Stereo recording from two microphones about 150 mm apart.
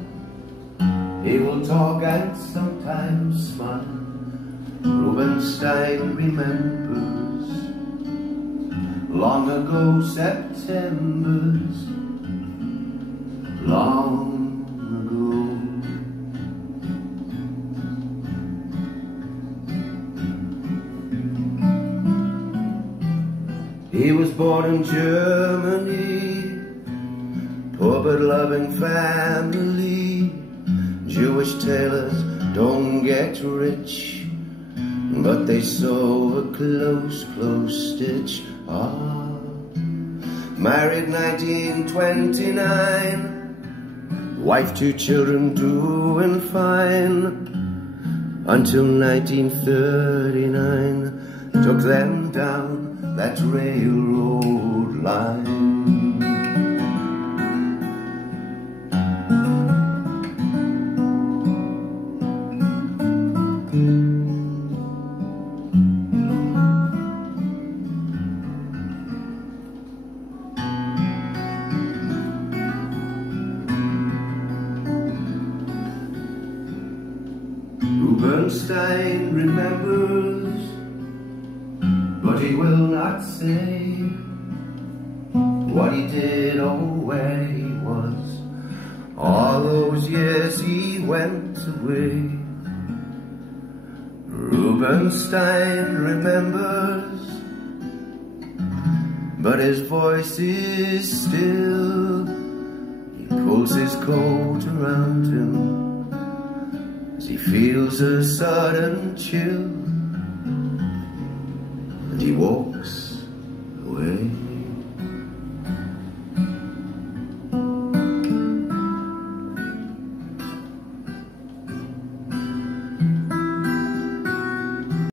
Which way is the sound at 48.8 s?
30° right (ahead or behind).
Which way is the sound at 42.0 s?
15° right (ahead or behind).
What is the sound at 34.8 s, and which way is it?
Music, 25° right (ahead or behind).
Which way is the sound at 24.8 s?
15° right (ahead or behind).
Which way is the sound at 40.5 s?
20° right (ahead or behind).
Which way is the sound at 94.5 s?
15° right (ahead or behind).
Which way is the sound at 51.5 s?
25° right (ahead or behind).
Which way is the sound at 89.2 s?
15° right (ahead or behind).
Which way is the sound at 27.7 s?
20° right (ahead or behind).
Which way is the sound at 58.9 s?
15° right (ahead or behind).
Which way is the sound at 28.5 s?
20° right (ahead or behind).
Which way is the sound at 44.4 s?
20° right (ahead or behind).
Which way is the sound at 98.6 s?
20° right (ahead or behind).